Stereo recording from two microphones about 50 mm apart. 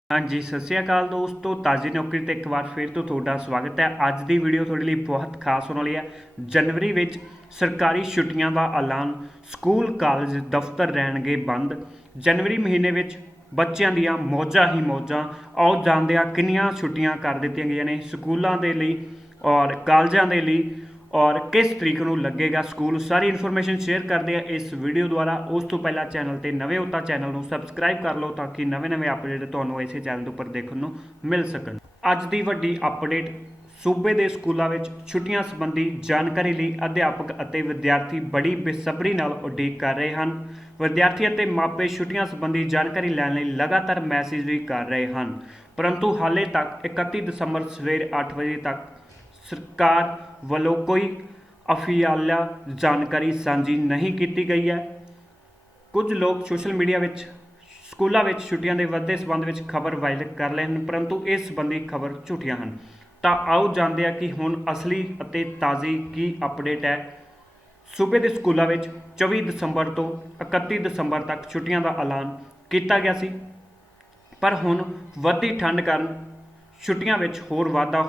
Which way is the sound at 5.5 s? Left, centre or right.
Centre.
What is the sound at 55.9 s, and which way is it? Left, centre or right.
A man's voice, centre.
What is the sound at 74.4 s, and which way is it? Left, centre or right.
A man's voice, centre.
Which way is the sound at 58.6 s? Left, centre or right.
Centre.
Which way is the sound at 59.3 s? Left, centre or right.
Centre.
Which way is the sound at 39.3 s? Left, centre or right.
Centre.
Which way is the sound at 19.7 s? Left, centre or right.
Centre.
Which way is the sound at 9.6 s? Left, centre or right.
Centre.